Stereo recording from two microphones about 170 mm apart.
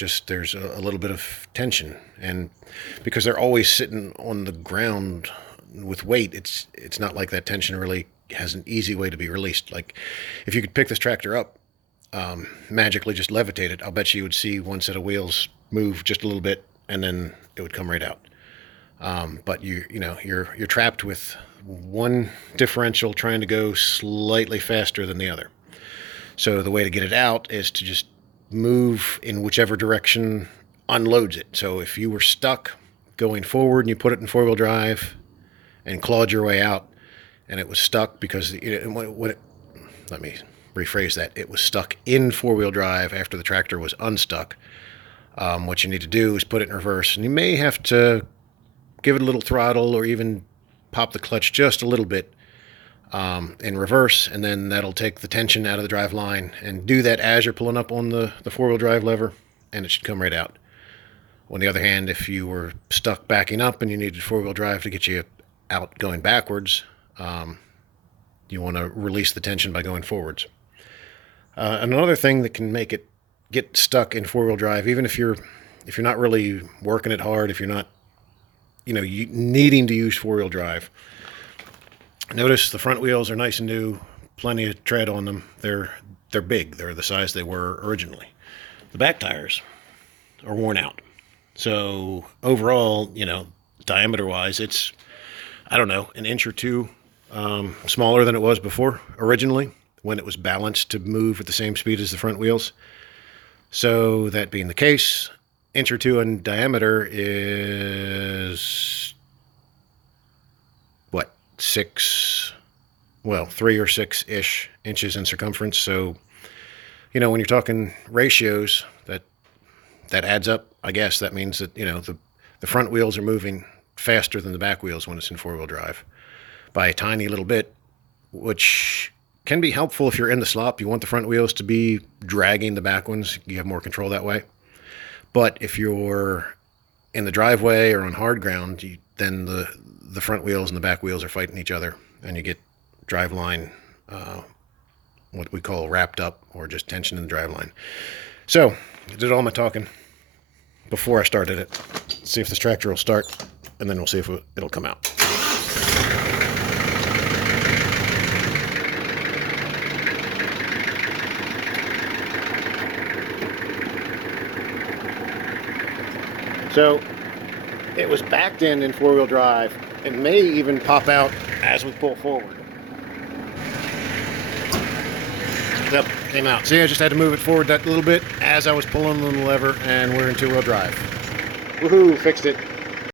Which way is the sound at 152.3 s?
30° right (ahead or behind).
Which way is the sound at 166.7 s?
45° right (ahead or behind).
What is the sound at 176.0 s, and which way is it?
Speech, 45° right (ahead or behind).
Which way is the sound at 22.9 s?
10° right (ahead or behind).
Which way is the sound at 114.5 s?
30° right (ahead or behind).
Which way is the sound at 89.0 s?
25° right (ahead or behind).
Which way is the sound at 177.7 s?
30° right (ahead or behind).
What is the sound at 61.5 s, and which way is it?
Speech, 20° right (ahead or behind).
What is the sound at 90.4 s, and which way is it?
Speech, 35° right (ahead or behind).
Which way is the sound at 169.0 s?
50° right (ahead or behind).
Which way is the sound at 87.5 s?
40° right (ahead or behind).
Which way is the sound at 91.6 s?
30° right (ahead or behind).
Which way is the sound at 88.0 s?
20° right (ahead or behind).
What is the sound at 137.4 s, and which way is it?
Speech, 30° right (ahead or behind).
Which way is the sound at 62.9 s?
20° right (ahead or behind).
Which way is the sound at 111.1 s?
35° right (ahead or behind).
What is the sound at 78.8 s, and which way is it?
Speech, 20° right (ahead or behind).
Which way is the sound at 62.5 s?
35° right (ahead or behind).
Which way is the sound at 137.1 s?
30° right (ahead or behind).